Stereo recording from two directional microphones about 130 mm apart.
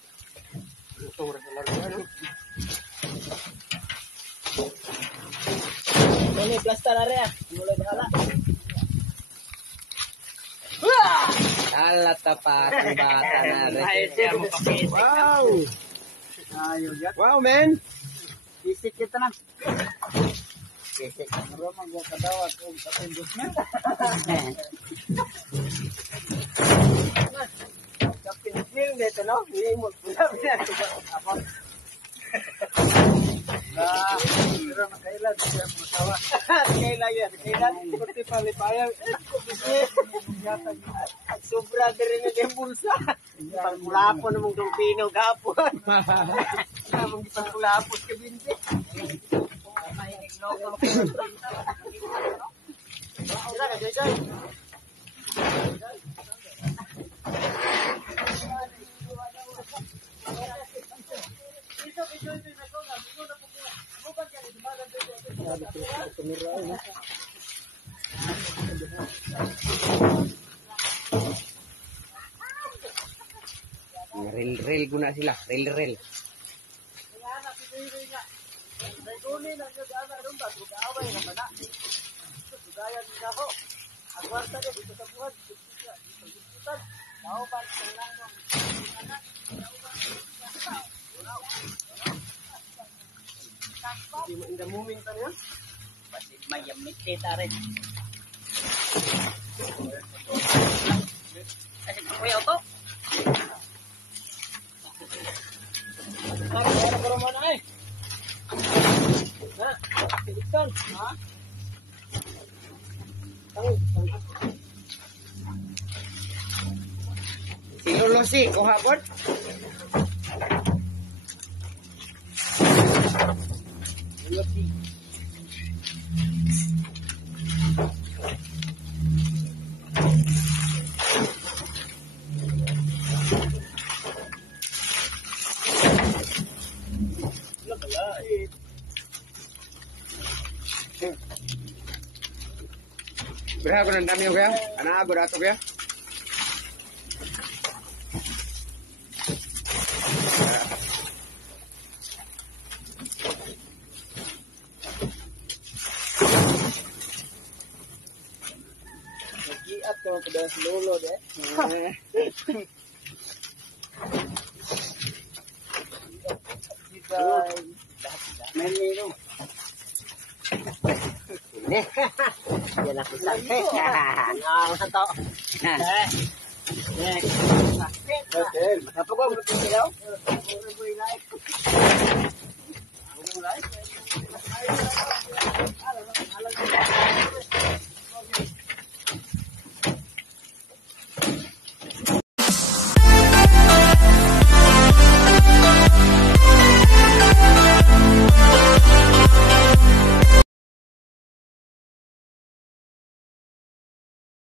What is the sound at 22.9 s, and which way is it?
Speech, 30° left (ahead or behind).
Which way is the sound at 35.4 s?
35° left (ahead or behind).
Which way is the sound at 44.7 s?
5° left (ahead or behind).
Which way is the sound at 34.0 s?
15° left (ahead or behind).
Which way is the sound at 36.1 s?
15° left (ahead or behind).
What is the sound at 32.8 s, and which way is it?
Slam, 30° left (ahead or behind).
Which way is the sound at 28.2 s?
15° left (ahead or behind).